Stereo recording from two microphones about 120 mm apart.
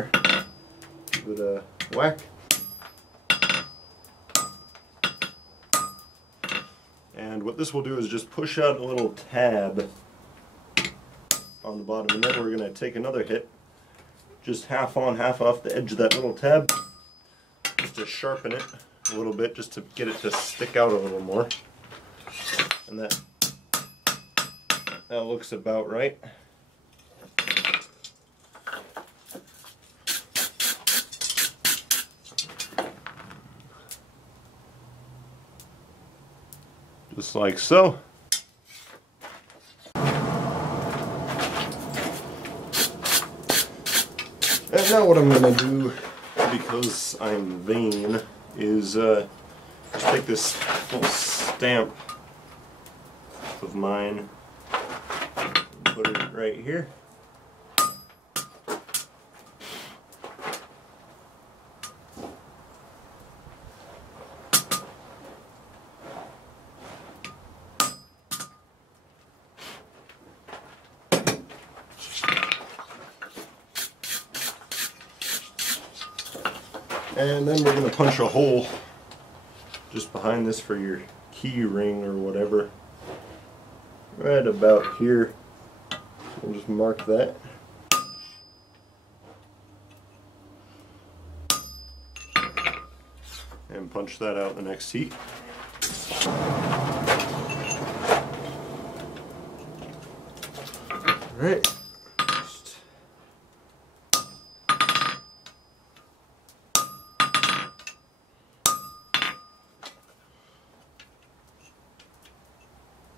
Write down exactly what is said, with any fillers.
Give it a whack. And what this will do is just push out a little tab on the bottom, and then we're going to take another hit, just half on, half off the edge of that little tab, just to sharpen it a little bit, just to get it to stick out a little more. And that, that looks about right. Just like so. And now what I'm going to do, because I'm vain, is uh, just take this little stamp of mine and put it right here. And then we're going to punch a hole just behind this for your key ring or whatever, right about here. We'll just mark that. And punch that out in the next heat. Alright.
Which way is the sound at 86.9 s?
5° left (ahead or behind).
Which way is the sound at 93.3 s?
5° left (ahead or behind).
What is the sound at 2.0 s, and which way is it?
Speech, 5° left (ahead or behind).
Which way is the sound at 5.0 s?
5° left (ahead or behind).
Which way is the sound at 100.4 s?
5° left (ahead or behind).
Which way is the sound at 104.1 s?
5° right (ahead or behind).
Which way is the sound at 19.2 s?
5° left (ahead or behind).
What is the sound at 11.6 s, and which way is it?
Cutlery, 20° left (ahead or behind).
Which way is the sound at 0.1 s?
5° left (ahead or behind).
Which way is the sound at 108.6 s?
Centre (ahead or behind).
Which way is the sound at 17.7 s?
5° left (ahead or behind).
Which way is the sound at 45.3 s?
Centre (ahead or behind).